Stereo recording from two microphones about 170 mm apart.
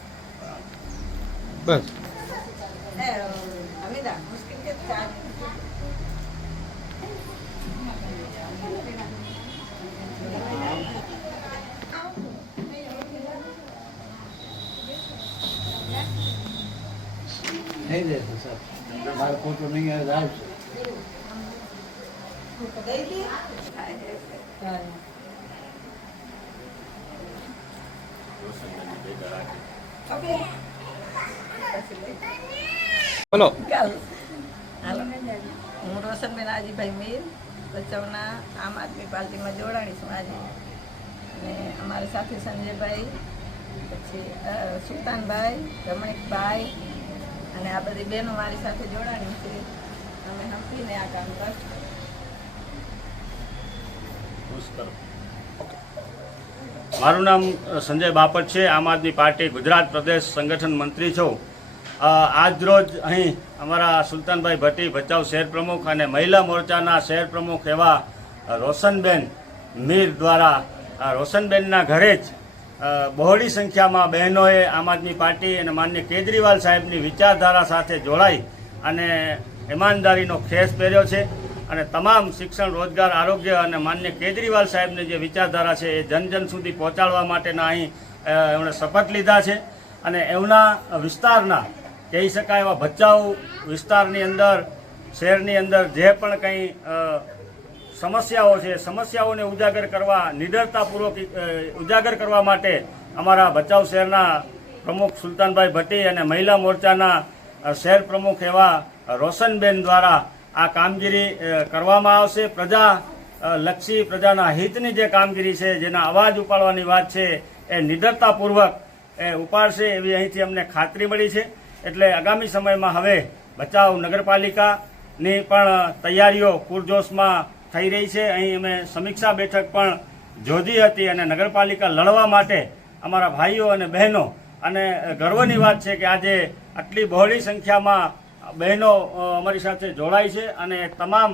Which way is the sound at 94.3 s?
Centre (ahead or behind).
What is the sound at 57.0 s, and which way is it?
A man's voice, 5° left (ahead or behind).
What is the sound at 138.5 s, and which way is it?
A man's voice, 10° right (ahead or behind).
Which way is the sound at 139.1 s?
20° right (ahead or behind).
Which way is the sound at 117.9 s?
15° left (ahead or behind).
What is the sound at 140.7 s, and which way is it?
A man's voice, 10° right (ahead or behind).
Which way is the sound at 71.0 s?
Centre (ahead or behind).